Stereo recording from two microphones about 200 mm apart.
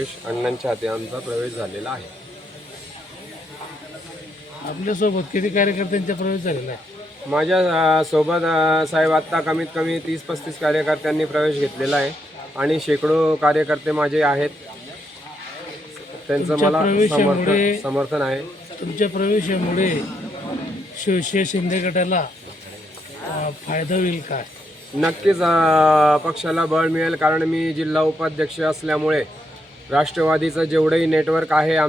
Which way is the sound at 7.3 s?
Centre (ahead or behind).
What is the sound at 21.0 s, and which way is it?
Speech, 40° left (ahead or behind).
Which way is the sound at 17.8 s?
5° right (ahead or behind).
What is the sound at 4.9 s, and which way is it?
Speech, 40° left (ahead or behind).